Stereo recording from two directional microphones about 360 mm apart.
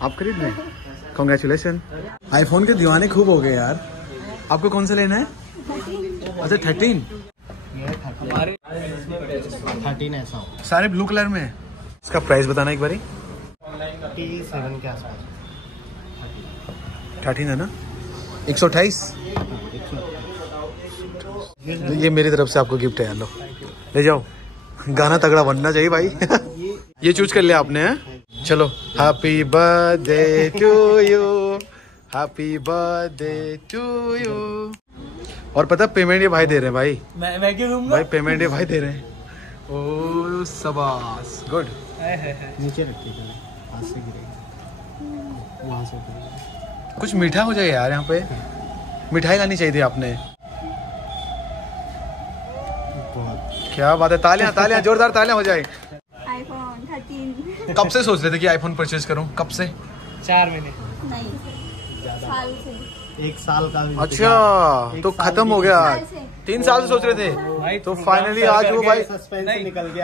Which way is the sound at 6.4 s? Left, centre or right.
Centre.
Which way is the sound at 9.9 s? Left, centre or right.
Centre.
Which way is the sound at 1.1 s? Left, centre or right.
Centre.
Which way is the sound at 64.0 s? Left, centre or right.
Centre.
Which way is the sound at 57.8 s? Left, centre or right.
Centre.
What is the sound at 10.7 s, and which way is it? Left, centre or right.
A man's voice, centre.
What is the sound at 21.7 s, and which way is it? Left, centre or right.
A man's voice, centre.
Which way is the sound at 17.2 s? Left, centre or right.
Centre.